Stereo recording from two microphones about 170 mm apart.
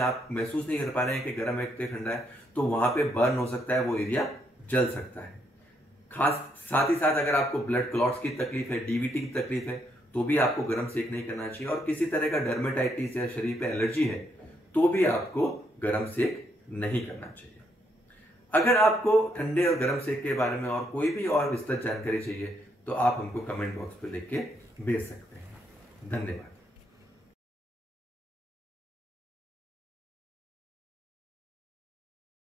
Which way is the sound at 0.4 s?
5° left (ahead or behind).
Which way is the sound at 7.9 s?
Centre (ahead or behind).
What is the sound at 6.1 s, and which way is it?
Speech, 10° left (ahead or behind).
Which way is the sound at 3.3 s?
15° left (ahead or behind).